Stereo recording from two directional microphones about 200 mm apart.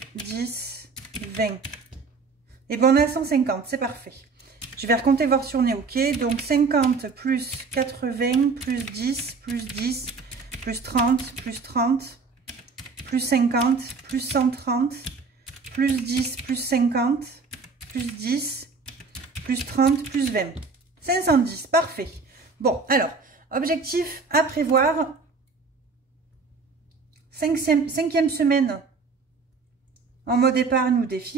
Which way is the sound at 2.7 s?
55° right (ahead or behind).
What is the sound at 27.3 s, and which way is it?
Speech, 50° right (ahead or behind).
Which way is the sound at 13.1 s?
55° right (ahead or behind).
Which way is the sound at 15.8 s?
55° right (ahead or behind).